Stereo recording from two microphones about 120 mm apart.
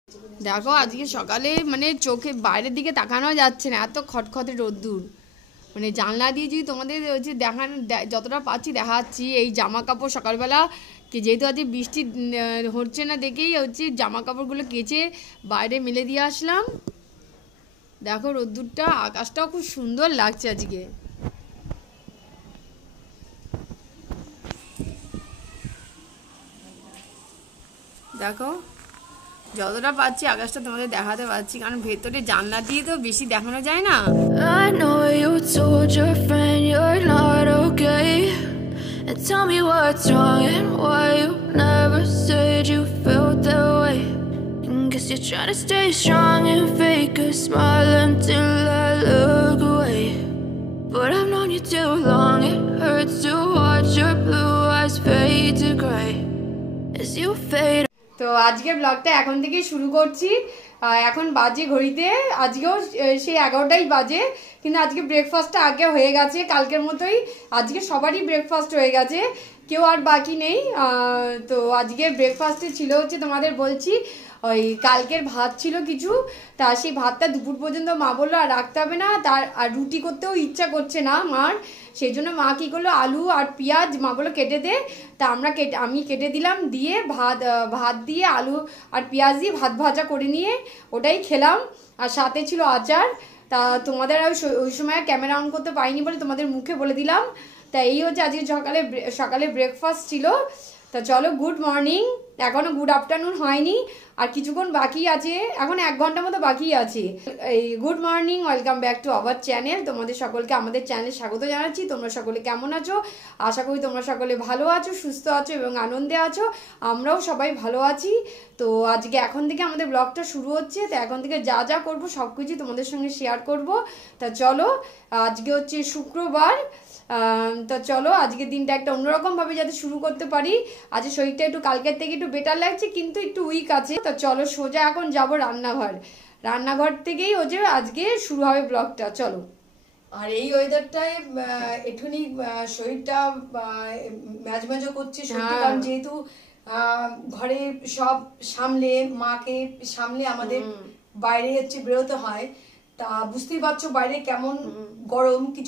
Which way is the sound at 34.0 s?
Centre (ahead or behind).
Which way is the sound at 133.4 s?
15° left (ahead or behind).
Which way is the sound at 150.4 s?
25° left (ahead or behind).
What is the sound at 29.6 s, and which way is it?
A woman's voice, 20° right (ahead or behind).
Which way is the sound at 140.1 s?
45° left (ahead or behind).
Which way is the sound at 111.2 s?
15° left (ahead or behind).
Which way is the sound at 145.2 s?
Centre (ahead or behind).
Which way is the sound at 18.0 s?
40° left (ahead or behind).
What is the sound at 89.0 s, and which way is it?
A woman's voice, 15° left (ahead or behind).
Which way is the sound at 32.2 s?
15° right (ahead or behind).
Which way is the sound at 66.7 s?
20° left (ahead or behind).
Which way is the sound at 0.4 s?
40° left (ahead or behind).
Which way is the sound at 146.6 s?
25° left (ahead or behind).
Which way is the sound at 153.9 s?
30° left (ahead or behind).